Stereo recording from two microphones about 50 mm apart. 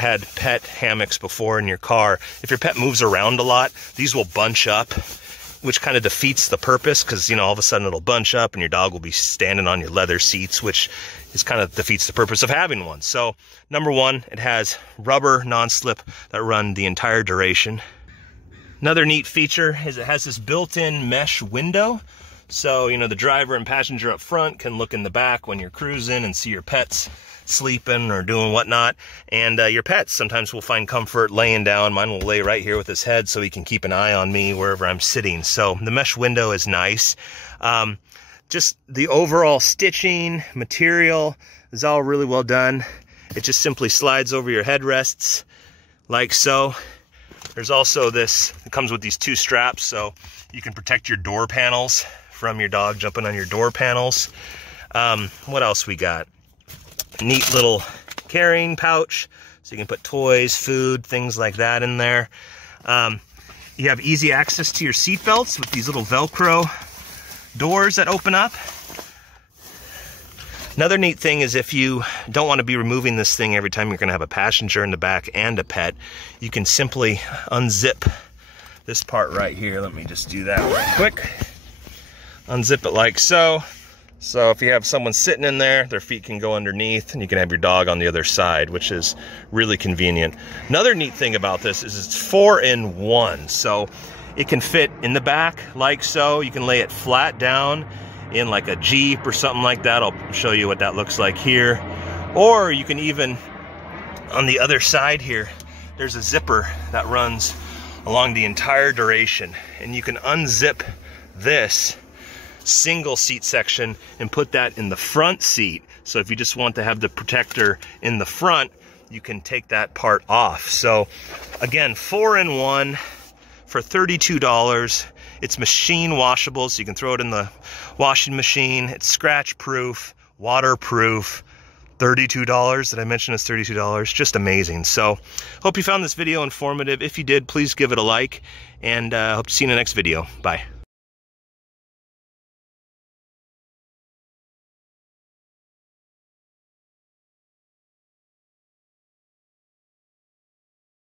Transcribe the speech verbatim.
had pet hammocks before in your car, if your pet moves around a lot, these will bunch up, which kind of defeats the purpose, because, you know, all of a sudden it'll bunch up and your dog will be standing on your leather seats, which is kind of defeats the purpose of having one. So number one, it has rubber non-slip that run the entire duration. Another neat feature is it has this built-in mesh window. So, you know, the driver and passenger up front can look in the back when you're cruising and see your pets sleeping or doing whatnot. And uh, your pets sometimes will find comfort laying down. Mine will lay right here with his head so he can keep an eye on me wherever I'm sitting. So the mesh window is nice. Um, just the overall stitching material is all really well done. It just simply slides over your headrests like so. There's also this, it comes with these two straps so you can protect your door panels from your dog jumping on your door panels. Um, what else we got? Neat little carrying pouch, so you can put toys, food, things like that in there. Um, you have easy access to your seat belts with these little Velcro doors that open up. Another neat thing is if you don't want to be removing this thing every time you're going to have a passenger in the back and a pet, you can simply unzip this part right here. Let me just do that real quick. Unzip it like so. So if you have someone sitting in there, their feet can go underneath and you can have your dog on the other side, which is really convenient. Another neat thing about this is it's four in one. So it can fit in the back like so. You can lay it flat down in like a Jeep or something like that. I'll show you what that looks like here. Or you can even, on the other side here, there's a zipper that runs along the entire duration. And you can unzip this single seat section and put that in the front seat. So if you just want to have the protector in the front, you can take that part off. So again, four in one for thirty-two dollars. It's machine washable, so you can throw it in the washing machine. It's scratch proof, waterproof. thirty-two dollars. Did I mention it's thirty-two dollars? Just amazing. So hope you found this video informative. If you did, please give it a like, and uh, hope to see you in the next video. Bye.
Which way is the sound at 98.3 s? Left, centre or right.
Right.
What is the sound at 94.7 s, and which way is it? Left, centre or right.
Speech, right.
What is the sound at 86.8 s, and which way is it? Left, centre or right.
Speech, right.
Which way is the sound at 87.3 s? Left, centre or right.
Right.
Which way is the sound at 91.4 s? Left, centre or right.
Centre.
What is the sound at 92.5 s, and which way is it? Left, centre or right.
Speech, right.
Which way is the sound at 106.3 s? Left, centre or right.
Left.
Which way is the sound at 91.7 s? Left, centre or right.
Right.